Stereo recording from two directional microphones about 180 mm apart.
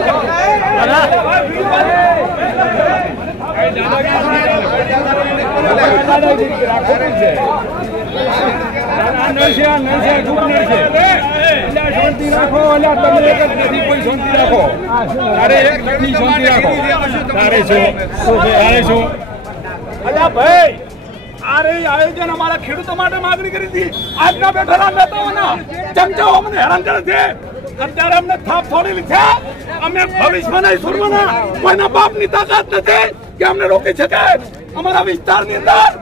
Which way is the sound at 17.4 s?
45° right (ahead or behind).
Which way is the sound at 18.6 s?
50° right (ahead or behind).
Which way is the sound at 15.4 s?
60° right (ahead or behind).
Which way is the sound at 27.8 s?
30° right (ahead or behind).